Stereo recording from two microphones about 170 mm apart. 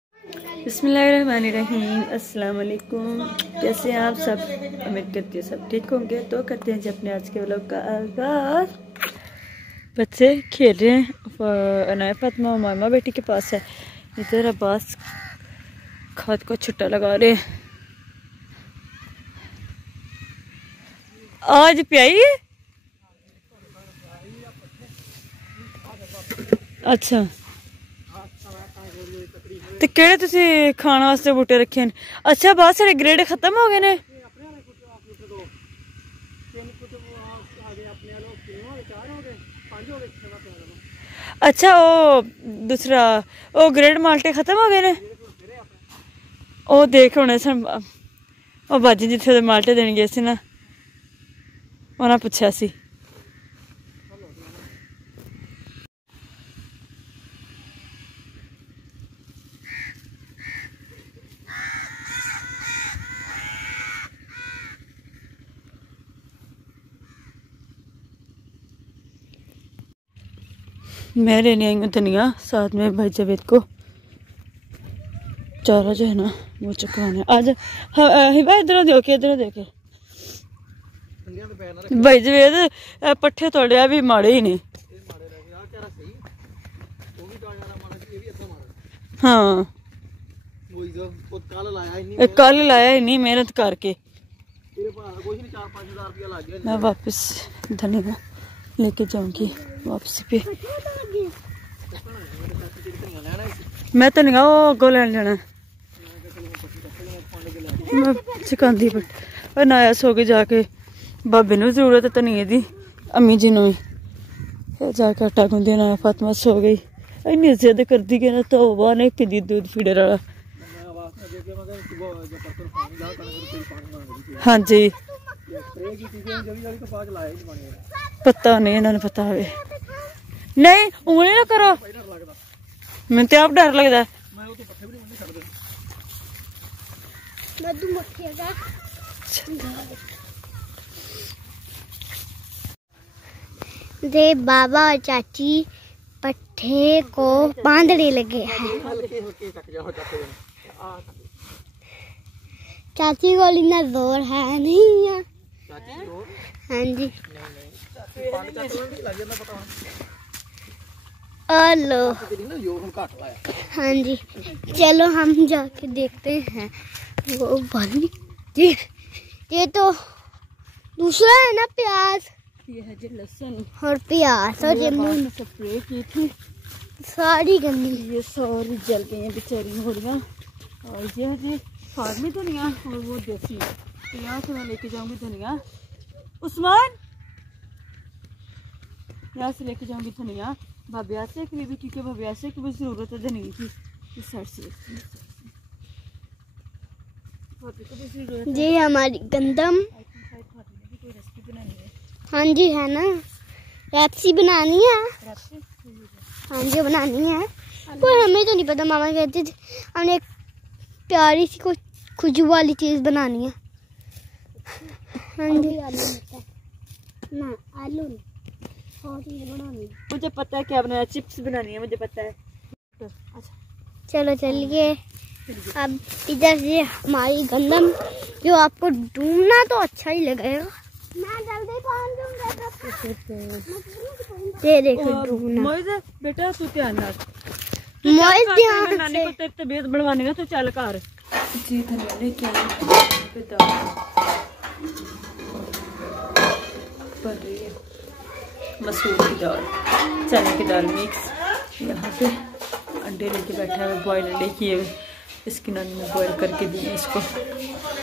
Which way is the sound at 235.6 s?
20° right (ahead or behind).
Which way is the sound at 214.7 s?
Centre (ahead or behind).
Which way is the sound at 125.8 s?
5° right (ahead or behind).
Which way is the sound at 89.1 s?
15° right (ahead or behind).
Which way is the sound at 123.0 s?
10° right (ahead or behind).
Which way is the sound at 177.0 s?
20° right (ahead or behind).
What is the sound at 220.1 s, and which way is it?
Speech, 20° right (ahead or behind).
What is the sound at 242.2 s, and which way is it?
Speech, 5° left (ahead or behind).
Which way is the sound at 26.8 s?
40° right (ahead or behind).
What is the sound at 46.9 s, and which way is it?
Speech, 15° right (ahead or behind).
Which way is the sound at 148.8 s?
10° left (ahead or behind).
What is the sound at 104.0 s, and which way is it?
A man's voice, 15° right (ahead or behind).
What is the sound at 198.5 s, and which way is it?
Speech, centre (ahead or behind).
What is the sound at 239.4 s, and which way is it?
Speech, 25° right (ahead or behind).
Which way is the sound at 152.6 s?
25° right (ahead or behind).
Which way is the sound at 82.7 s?
5° right (ahead or behind).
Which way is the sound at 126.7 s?
20° right (ahead or behind).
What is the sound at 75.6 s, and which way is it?
A woman's voice, 30° right (ahead or behind).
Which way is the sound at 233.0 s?
10° right (ahead or behind).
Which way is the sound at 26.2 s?
15° right (ahead or behind).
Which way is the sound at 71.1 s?
Centre (ahead or behind).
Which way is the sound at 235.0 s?
35° right (ahead or behind).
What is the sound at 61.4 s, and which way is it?
Crow, 55° left (ahead or behind).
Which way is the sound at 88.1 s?
70° right (ahead or behind).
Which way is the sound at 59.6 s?
75° right (ahead or behind).